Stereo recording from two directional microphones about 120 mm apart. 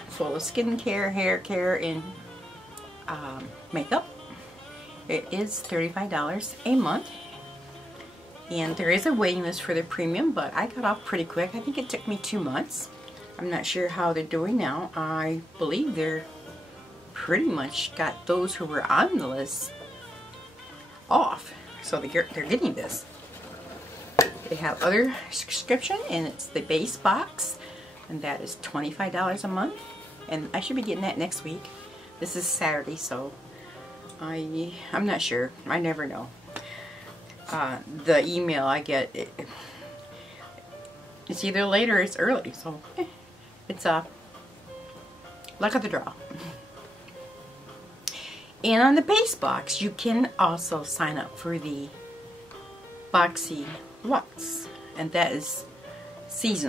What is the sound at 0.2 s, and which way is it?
Speech, centre (ahead or behind).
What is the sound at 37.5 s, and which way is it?
A woman's voice, centre (ahead or behind).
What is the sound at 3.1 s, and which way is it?
Speech, 5° right (ahead or behind).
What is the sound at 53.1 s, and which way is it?
A woman's voice, 5° right (ahead or behind).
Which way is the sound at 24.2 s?
25° left (ahead or behind).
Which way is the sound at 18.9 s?
5° right (ahead or behind).